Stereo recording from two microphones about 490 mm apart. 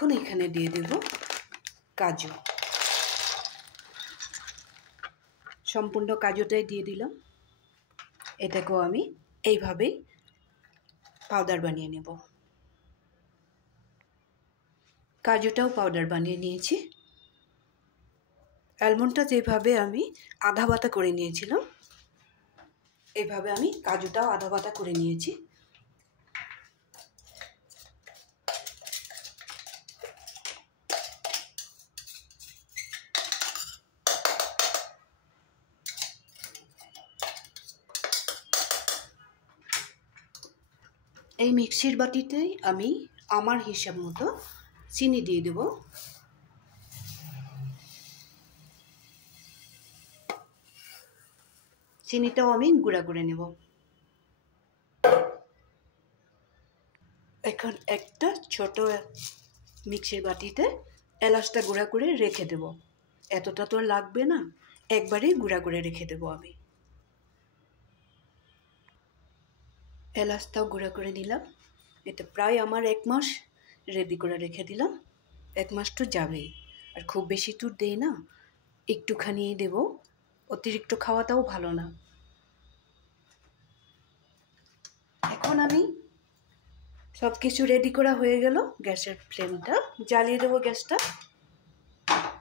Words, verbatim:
এখন এখানে দিয়ে দেব কাজু, সম্পূর্ণ কাজুটাই দিয়ে দিলাম। এটাকেও আমি এইভাবেই পাউডার বানিয়ে নেব। কাজুটাও পাউডার বানিয়ে নিয়েছি। অ্যালমন্ডটা যেভাবে আমি আধা বাটা করে নিয়েছিলাম, এইভাবে আমি কাজুটাও আধা বাটা করে নিয়েছি। এই মিক্সির বাটিতেই আমি আমার হিসাব মতো চিনি দিয়ে দেব। চিনিটাও আমি গুঁড়া করে নেব। এখন একটা ছোট মিক্সির বাটিতে এলাচটা গুঁড়া করে রেখে দেব। এতটা তো লাগবে না, একবারেই গুঁড়া করে রেখে দেব আমি। এলাচটাও গুঁড়া করে নিলাম। এটা প্রায় আমার এক মাস রেডি করে রেখে দিলাম। এক মাস তো যাবেই, আর খুব বেশি তো দেই না, একটুখানি দেব। অতিরিক্ত খাওয়াটাও ভালো না। এখন আমি সব কিছু রেডি করা হয়ে গেল। গ্যাসের ফ্লেমটা জ্বালিয়ে দেবো গ্যাসটা।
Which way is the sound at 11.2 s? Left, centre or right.
Right.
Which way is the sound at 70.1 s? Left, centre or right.
Right.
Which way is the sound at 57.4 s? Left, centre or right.
Right.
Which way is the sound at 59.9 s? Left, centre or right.
Right.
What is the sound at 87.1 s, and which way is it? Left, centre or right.
Speech, centre.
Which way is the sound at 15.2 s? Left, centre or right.
Right.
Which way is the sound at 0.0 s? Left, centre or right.
Centre.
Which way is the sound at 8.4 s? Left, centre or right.
Right.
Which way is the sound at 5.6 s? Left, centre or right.
Centre.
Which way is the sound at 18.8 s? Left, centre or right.
Centre.